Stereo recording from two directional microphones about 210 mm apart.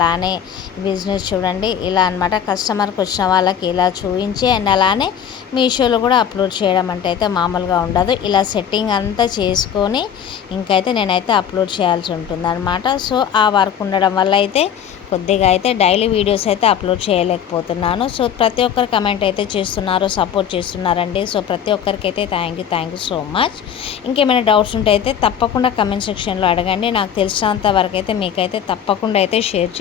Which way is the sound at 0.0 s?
20° left (ahead or behind).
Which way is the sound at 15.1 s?
30° left (ahead or behind).